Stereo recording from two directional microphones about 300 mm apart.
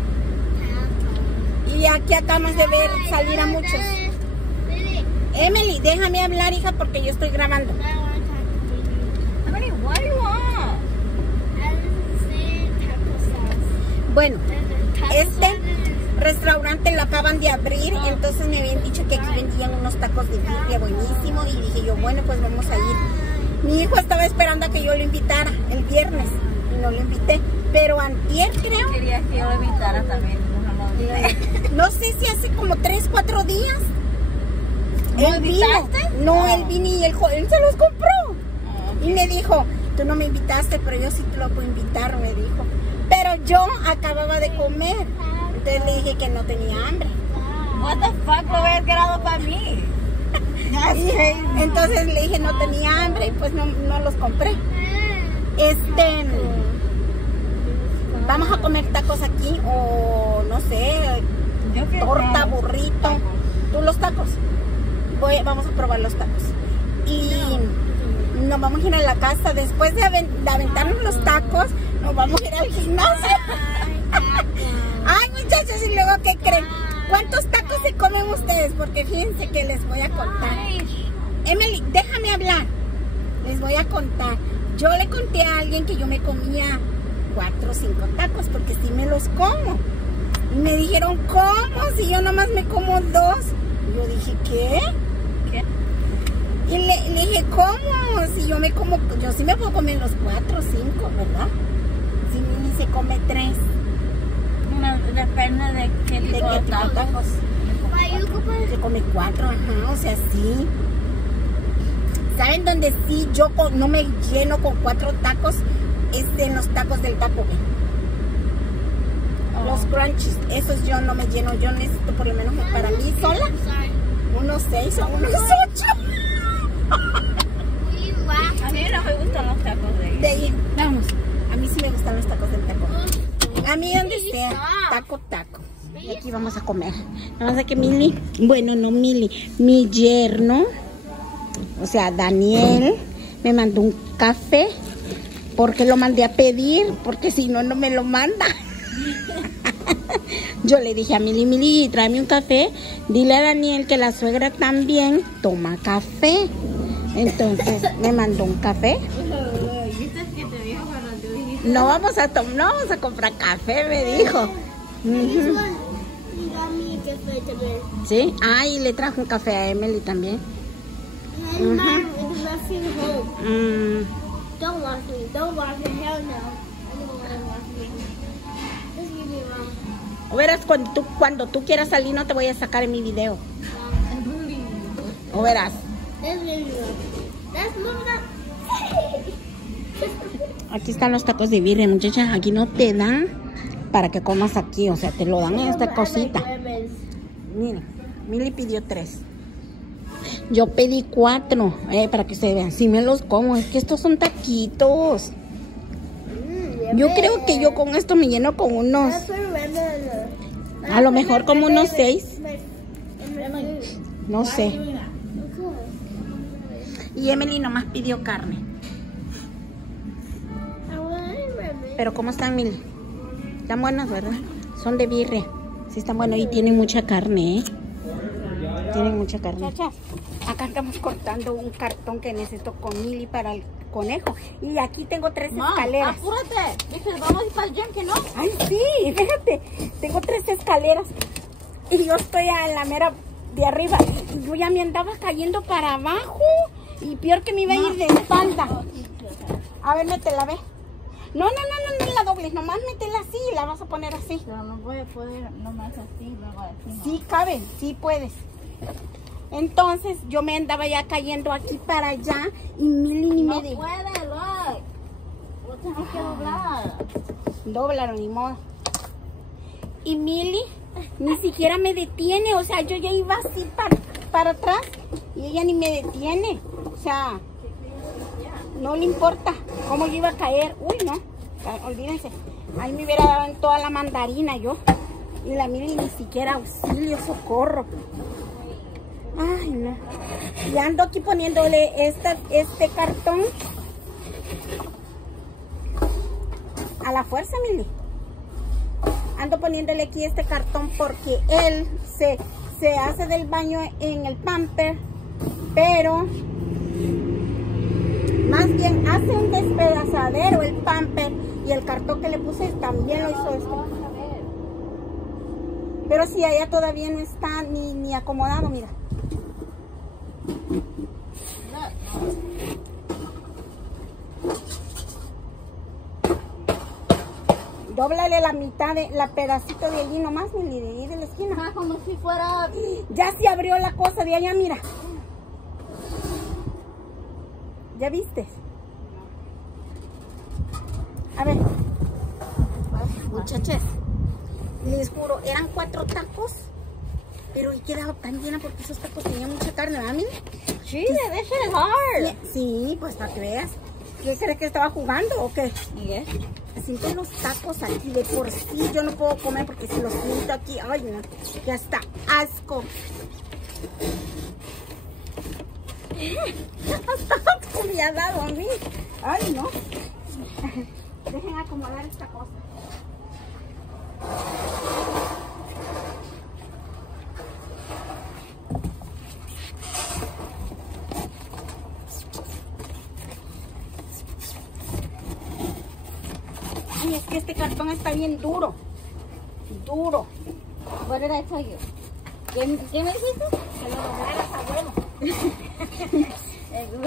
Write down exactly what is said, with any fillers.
Y aquí acabamos de ver salir a muchos. Emily, déjame hablar, hija, porque yo estoy grabando. Emily, what do you want? Bueno, este restaurante lo acaban de abrir, entonces me habían dicho que aquí vendían unos tacos de birria buenísimos y dije yo, bueno, pues vamos a ir. Mi hijo estaba esperando a que yo lo invitara el viernes y no lo invité, pero antier creo. Quería que yo lo invitara también. No sé si hace como tres, cuatro días. ¿Él vino? No, él vino y él, él se los compró. Okay. Y me dijo, tú no me invitaste, pero yo sí te lo puedo invitar, me dijo. Pero yo acababa de comer. Entonces le dije que no tenía hambre. What the fuck, lo habías grabado para mí. Y, entonces le dije no tenía hambre y pues no, no los compré. Este... Vamos a comer tacos aquí o no sé, torta, burrito. ¿Tú los tacos? Voy, vamos a probar los tacos. Y nos vamos a ir a la casa. Después de, avent de aventarnos los tacos, nos vamos a ir al gimnasio. Ay, muchachos, y luego, ¿qué creen? ¿Cuántos tacos se comen ustedes? Porque fíjense que les voy a contar. Emily, déjame hablar. Les voy a contar. Yo le conté a alguien que yo me comía cuatro o cinco tacos, porque sí me los como. Y me dijeron, ¿cómo? Si yo nomás me como dos. Y yo dije, ¿qué? ¿Qué? Y le, le dije, ¿cómo? Si yo me como, yo sí me puedo comer los cuatro o cinco, ¿verdad? Si Mini se come tres. No, depende de qué tipo de, qué tipo de tacos. Se come cuatro, ajá, o sea, sí. ¿Saben dónde sí yo con, no me lleno con cuatro tacos? Es en los tacos del Taco Bell. Oh. Los crunchies, esos yo no me lleno. Yo necesito por lo menos para mí sola unos seis o unos ocho. A mí no me gustan los tacos de ahí. De ahí, vamos. A mí sí me gustan los tacos del Taco Bell. A mí donde sea, taco, taco. Y aquí vamos a comer. Vamos a que Mili, bueno, no Mili, mi yerno, o sea, Daniel, me mandó un café. Porque lo mandé a pedir, porque si no, no me lo manda. Yo le dije a Mili, Mili, tráeme un café. Dile a Daniel que la suegra también toma café. Entonces me mandó un café. No vamos a tomar, no vamos a comprar café, me dijo. Uh-huh. Sí, ah, y le trajo un café a Emily también. Uh-huh. mm. Don't wash me. Don't wash me. Hell no. I don't want to wash me. Just give me one. Verás, cuando tú, cuando tú quieras salir, no te voy a sacar en mi video. O verás. Aquí están los tacos de birria, muchachas. Aquí no te dan para que comas aquí. O sea, te lo dan en esta cosita. Mira, Mili pidió tres. Yo pedí cuatro, eh, para que se vean. Si me los como, es que estos son taquitos. Mm, yo creo que yo con esto me lleno con unos... A lo mejor como unos seis. No sé. Y Emily nomás pidió carne. Pero ¿cómo están, Emily? Están buenas, ¿verdad? Son de birria. Sí, están buenos y tienen mucha carne, ¿eh? Tienen mucha carne. Acá estamos cortando un cartón que necesito con Mili para el conejo. Y aquí tengo tres Ma, escaleras. Apúrate. Dije, vamos a ir para el gym, ¿que no? Ay, sí, fíjate. Tengo tres escaleras. Y yo estoy a la mera de arriba. Y yo ya me andaba cayendo para abajo. Y peor que me iba Ma. a ir de espalda. A ver, métela, ve. No, no, no, no, no la dobles, nomás métela así y la vas a poner así. Pero no voy a poder, nomás así, luego así. No. Sí cabe, sí puedes. Entonces yo me andaba ya cayendo aquí para allá y Mili ni no me... No puede, look. Vos tenés que doblar. Dóblalo, ni modo. Y Mili ni siquiera me detiene, o sea, yo ya iba así para, para atrás y ella ni me detiene. O sea... No le importa cómo yo iba a caer. Uy, no. Olvídense. Ahí me hubiera dado en toda la mandarina yo. Y la Mili ni siquiera auxilio, socorro. Ay, no. Y ando aquí poniéndole esta, este cartón. A la fuerza, Mili. Ando poniéndole aquí este cartón porque él se, se hace del baño en el pamper. Pero... Más bien hace un despedazadero el pamper y el cartón que le puse también lo hizo esto. Pero si allá todavía no está ni, ni acomodado, mira. Dóblale la mitad de la pedacito de allí nomás, ni de ahí de la esquina. Ah, como si fuera... Ya se abrió la cosa de allá, mira. ¿Ya viste? A ver. Muchachas, les juro, eran cuatro tacos, pero he quedado tan llena porque esos tacos tenían mucha carne, ¿verdad, Mili? Sí, that shit is hard. Sí, pues para que veas. ¿Qué crees que estaba jugando o qué? Yeah. Siento los tacos aquí, de por sí yo no puedo comer porque si los siento aquí, ay no, ya está asco. Hasta me ha dado a mí. Ay, no. Dejen acomodar esta cosa. Ay, es que este cartón está bien duro. Duro. What did I tell you? ¿Qué, ¿Qué me dijiste? Que lo lograras a huevo.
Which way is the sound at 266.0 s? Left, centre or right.
Centre.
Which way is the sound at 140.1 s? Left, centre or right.
Centre.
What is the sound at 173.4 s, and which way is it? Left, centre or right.
A woman's voice, centre.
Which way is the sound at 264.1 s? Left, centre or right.
Centre.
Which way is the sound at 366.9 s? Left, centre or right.
Centre.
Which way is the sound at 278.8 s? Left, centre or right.
Centre.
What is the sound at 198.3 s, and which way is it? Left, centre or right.
A woman's voice, centre.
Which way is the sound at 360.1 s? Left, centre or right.
Centre.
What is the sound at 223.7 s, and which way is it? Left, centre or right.
A woman's voice, centre.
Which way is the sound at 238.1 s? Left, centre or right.
Centre.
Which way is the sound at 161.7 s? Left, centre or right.
Centre.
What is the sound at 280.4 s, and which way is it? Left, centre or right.
A woman's voice, centre.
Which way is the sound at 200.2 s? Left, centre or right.
Centre.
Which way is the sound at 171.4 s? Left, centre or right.
Centre.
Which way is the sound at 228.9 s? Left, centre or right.
Centre.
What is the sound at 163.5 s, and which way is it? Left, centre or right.
A woman's voice, centre.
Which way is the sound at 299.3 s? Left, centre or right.
Centre.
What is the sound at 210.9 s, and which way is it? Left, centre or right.
A woman's voice, centre.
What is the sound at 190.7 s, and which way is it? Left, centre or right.
A woman's voice, centre.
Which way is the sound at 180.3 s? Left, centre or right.
Centre.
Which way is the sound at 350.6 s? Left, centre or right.
Centre.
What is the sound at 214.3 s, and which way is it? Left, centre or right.
A woman's voice, centre.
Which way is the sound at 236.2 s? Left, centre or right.
Centre.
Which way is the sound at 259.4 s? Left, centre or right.
Centre.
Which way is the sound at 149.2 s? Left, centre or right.
Centre.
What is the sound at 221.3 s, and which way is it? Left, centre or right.
Music, centre.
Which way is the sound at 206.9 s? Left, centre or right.
Centre.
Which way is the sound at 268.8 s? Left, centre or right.
Centre.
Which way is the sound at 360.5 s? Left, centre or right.
Centre.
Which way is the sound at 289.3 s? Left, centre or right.
Centre.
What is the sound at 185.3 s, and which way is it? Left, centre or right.
A woman's voice, centre.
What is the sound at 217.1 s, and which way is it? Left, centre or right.
A woman's voice, centre.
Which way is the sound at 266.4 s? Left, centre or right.
Centre.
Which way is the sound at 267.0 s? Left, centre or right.
Centre.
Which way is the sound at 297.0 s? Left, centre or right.
Centre.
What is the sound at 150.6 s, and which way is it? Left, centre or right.
A woman's voice, centre.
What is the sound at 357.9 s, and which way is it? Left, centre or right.
Speech, centre.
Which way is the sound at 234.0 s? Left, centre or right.
Centre.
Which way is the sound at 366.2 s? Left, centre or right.
Centre.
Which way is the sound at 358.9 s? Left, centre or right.
Centre.